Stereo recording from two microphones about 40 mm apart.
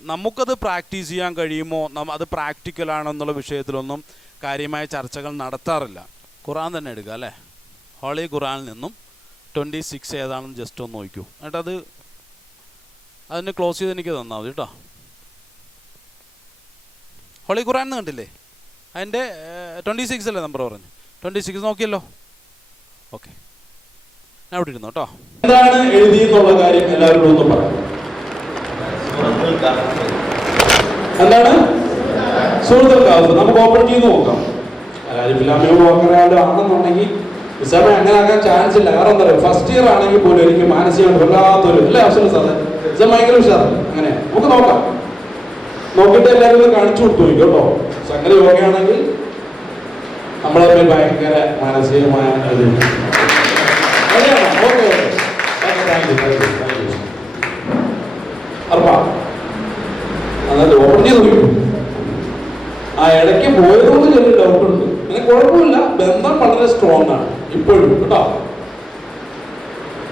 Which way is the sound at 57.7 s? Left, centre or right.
Centre.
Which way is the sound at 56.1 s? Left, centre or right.
Centre.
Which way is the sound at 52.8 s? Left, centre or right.
Centre.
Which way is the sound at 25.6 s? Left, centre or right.
Centre.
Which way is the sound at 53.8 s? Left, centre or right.
Centre.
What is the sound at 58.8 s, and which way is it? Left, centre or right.
A man's voice, centre.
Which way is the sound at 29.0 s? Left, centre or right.
Centre.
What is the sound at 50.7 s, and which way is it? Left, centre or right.
A man's voice, centre.